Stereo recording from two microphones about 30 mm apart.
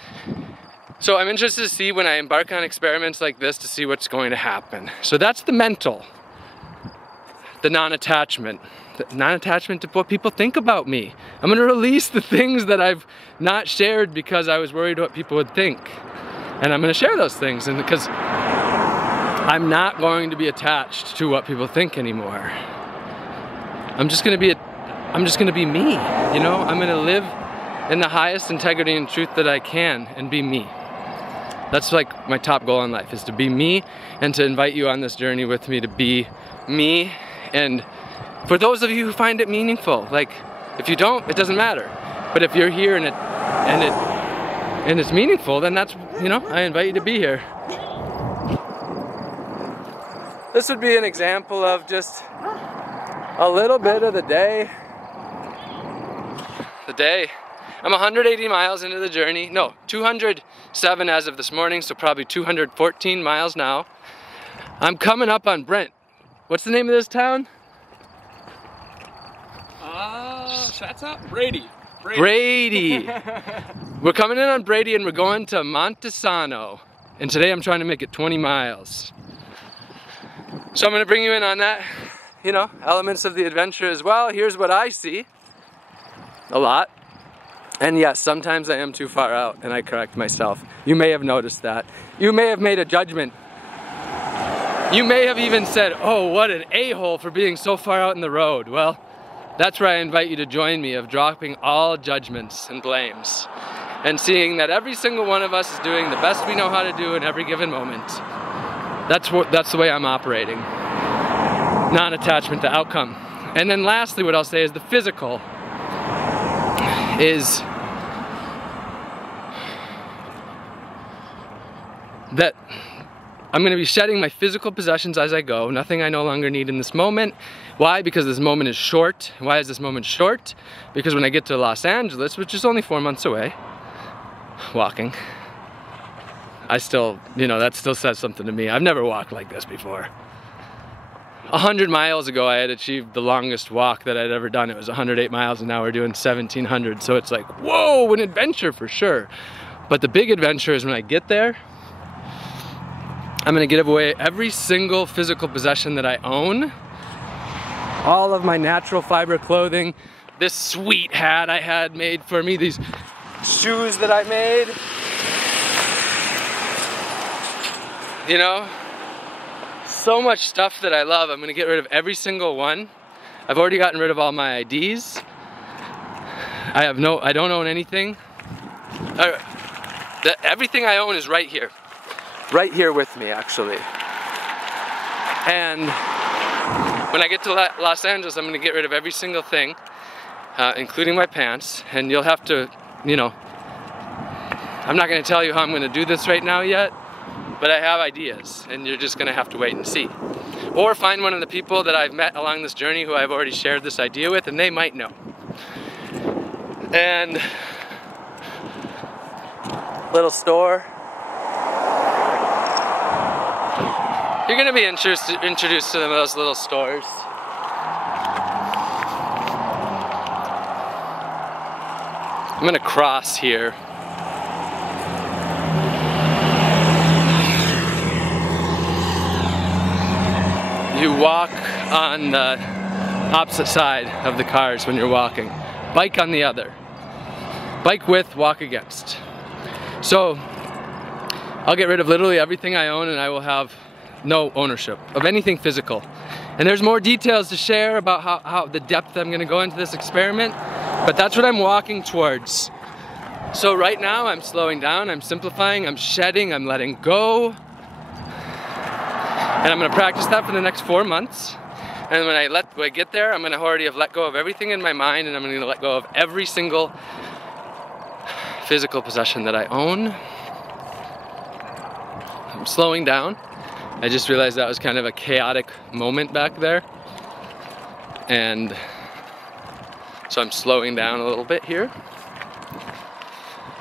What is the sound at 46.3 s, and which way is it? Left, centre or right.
Speech, centre.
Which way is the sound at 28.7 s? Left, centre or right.
Centre.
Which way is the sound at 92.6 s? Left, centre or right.
Right.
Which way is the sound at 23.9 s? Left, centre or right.
Centre.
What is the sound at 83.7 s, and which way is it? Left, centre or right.
Speech, right.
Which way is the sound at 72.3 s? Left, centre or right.
Left.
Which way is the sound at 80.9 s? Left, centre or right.
Centre.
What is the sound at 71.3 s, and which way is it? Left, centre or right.
Speech, centre.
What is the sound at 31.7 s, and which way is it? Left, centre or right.
Speech, centre.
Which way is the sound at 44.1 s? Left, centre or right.
Right.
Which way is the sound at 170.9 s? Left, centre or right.
Centre.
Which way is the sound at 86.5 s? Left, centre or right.
Right.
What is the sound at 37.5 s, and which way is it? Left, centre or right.
Speech, centre.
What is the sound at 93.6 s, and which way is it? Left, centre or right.
Vehicle, left.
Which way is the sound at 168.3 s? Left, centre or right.
Centre.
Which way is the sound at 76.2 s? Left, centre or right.
Centre.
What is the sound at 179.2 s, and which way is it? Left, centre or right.
Speech, centre.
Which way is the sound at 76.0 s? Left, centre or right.
Left.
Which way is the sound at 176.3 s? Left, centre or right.
Centre.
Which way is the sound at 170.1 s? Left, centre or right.
Centre.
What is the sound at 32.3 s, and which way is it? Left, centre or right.
Speech, centre.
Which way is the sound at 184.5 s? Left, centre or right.
Centre.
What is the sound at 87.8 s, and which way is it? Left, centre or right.
Speech, right.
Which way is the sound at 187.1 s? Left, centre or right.
Centre.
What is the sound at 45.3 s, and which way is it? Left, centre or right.
Speech, centre.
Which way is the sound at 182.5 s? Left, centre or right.
Centre.